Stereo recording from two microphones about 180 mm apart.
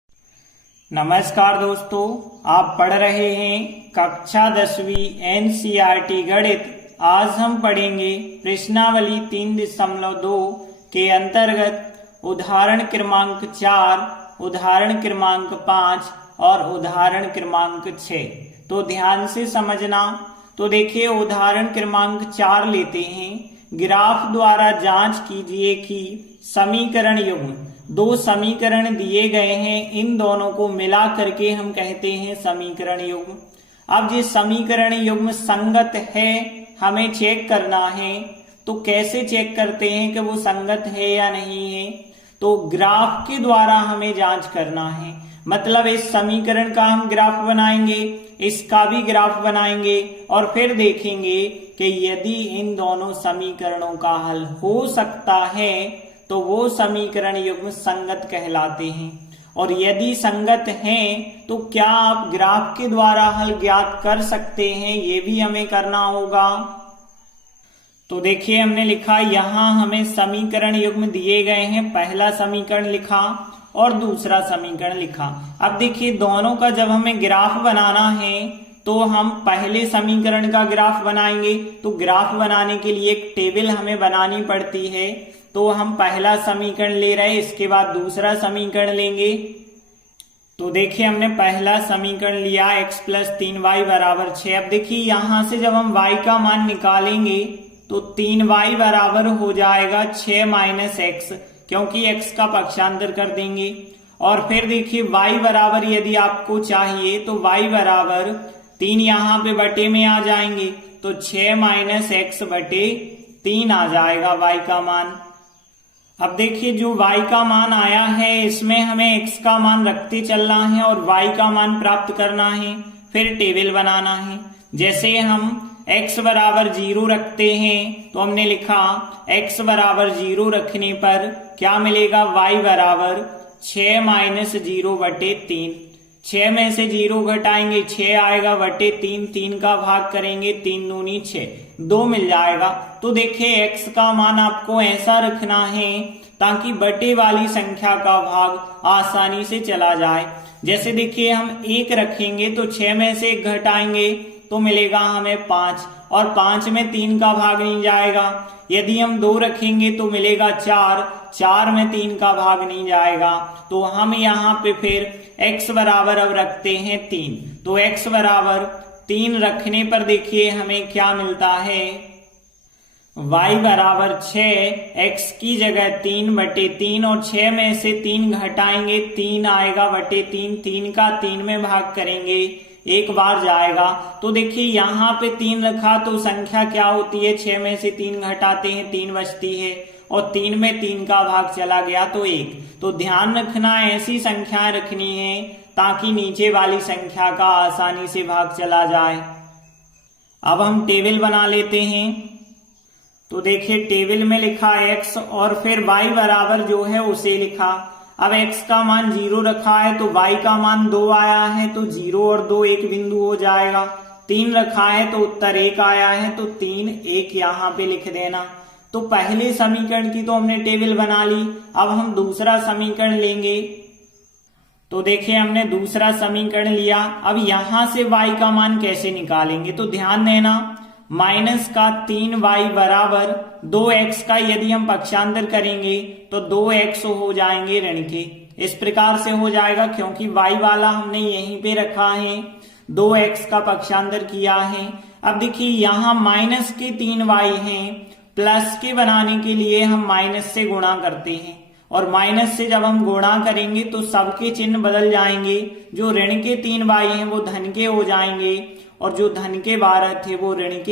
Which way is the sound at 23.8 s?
25° left (ahead or behind).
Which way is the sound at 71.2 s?
30° left (ahead or behind).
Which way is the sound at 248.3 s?
25° left (ahead or behind).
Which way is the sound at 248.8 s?
25° left (ahead or behind).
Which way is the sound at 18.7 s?
25° left (ahead or behind).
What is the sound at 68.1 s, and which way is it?
Speech, 30° left (ahead or behind).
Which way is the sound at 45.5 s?
25° left (ahead or behind).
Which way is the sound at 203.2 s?
25° left (ahead or behind).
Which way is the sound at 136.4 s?
25° left (ahead or behind).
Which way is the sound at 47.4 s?
25° left (ahead or behind).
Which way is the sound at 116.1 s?
30° left (ahead or behind).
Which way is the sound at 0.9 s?
20° left (ahead or behind).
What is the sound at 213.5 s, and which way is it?
Speech, 20° left (ahead or behind).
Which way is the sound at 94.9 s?
25° left (ahead or behind).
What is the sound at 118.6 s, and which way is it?
Speech, 25° left (ahead or behind).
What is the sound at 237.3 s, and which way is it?
A man's voice, 25° left (ahead or behind).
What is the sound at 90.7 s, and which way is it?
Speech, 30° left (ahead or behind).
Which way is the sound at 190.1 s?
25° left (ahead or behind).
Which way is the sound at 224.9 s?
25° left (ahead or behind).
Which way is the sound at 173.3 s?
30° left (ahead or behind).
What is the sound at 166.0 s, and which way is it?
A man's voice, 30° left (ahead or behind).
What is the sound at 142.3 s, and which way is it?
Speech, 30° left (ahead or behind).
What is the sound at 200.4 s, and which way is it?
A man's voice, 25° left (ahead or behind).